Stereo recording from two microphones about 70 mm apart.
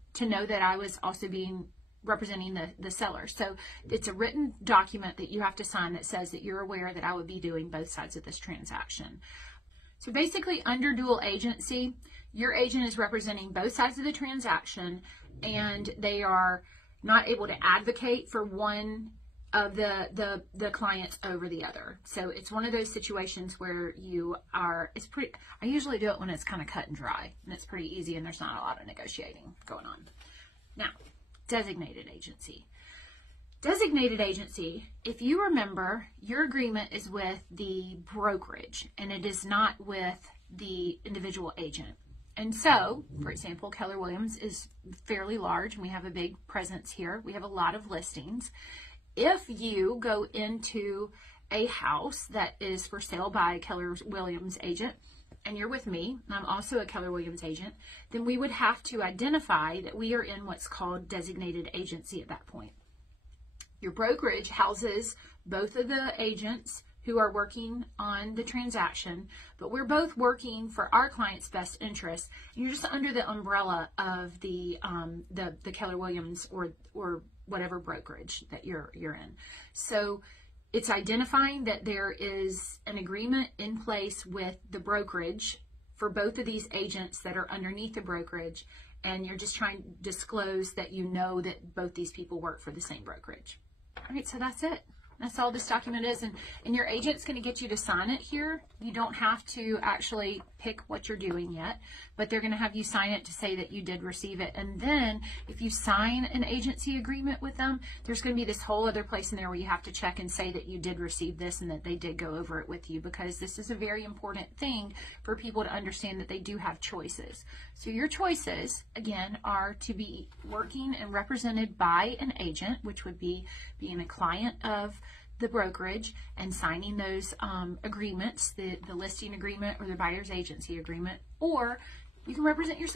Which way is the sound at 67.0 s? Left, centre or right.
Right.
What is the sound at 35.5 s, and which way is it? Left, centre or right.
A woman's voice, centre.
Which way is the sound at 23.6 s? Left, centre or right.
Right.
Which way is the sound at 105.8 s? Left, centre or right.
Right.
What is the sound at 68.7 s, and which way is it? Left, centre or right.
Speech, right.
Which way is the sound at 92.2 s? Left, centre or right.
Left.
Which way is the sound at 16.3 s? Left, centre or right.
Right.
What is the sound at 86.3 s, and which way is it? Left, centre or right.
A woman's voice, right.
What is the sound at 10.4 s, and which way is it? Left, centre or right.
A woman's voice, right.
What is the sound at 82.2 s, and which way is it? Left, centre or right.
A woman's voice, right.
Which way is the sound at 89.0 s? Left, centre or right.
Right.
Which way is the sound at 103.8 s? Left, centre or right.
Centre.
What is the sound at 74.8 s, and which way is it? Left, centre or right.
A woman's voice, right.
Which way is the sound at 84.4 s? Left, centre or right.
Right.